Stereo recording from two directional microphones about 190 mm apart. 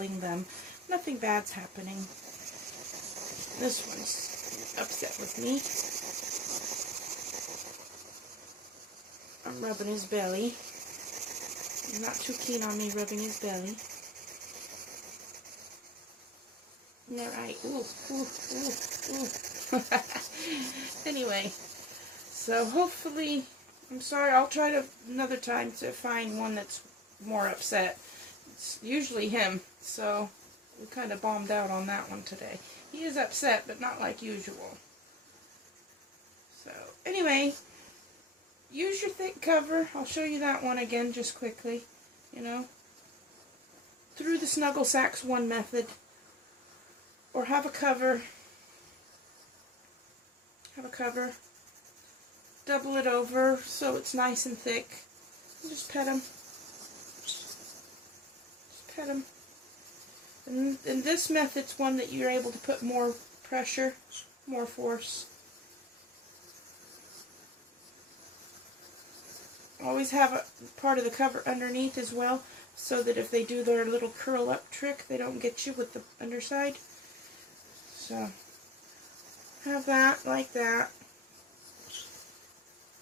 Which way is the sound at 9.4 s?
50° right (ahead or behind).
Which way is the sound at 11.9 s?
40° right (ahead or behind).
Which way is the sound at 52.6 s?
55° right (ahead or behind).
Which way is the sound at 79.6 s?
50° right (ahead or behind).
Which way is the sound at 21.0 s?
55° right (ahead or behind).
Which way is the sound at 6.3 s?
40° right (ahead or behind).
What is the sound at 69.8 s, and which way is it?
Speech, 50° right (ahead or behind).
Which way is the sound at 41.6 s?
50° right (ahead or behind).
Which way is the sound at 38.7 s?
50° right (ahead or behind).